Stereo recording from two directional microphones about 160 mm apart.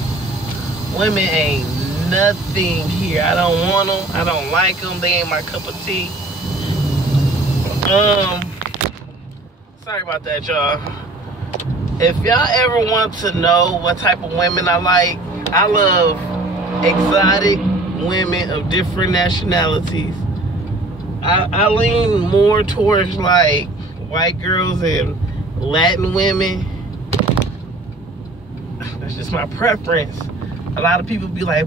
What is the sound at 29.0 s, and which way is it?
Speech, 20° left (ahead or behind).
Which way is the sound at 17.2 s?
25° left (ahead or behind).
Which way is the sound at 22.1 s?
30° left (ahead or behind).